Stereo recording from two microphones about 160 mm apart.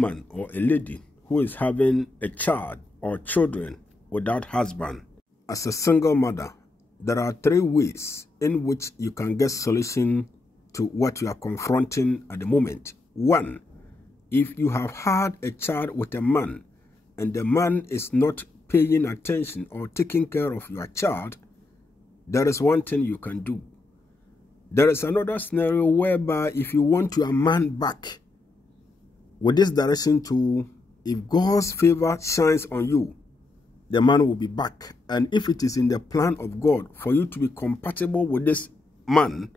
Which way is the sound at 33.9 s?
30° left (ahead or behind).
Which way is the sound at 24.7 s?
15° left (ahead or behind).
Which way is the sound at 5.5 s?
20° left (ahead or behind).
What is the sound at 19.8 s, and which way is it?
Speech, 15° left (ahead or behind).